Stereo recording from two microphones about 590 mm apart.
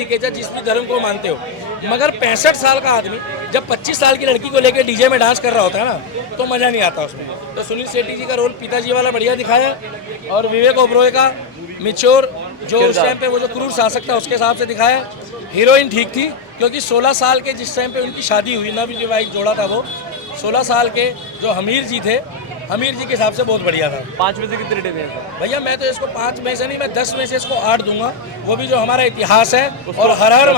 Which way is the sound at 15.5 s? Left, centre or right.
Left.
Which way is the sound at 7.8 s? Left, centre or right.
Left.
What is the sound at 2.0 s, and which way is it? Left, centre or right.
A man's voice, left.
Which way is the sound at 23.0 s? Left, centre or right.
Left.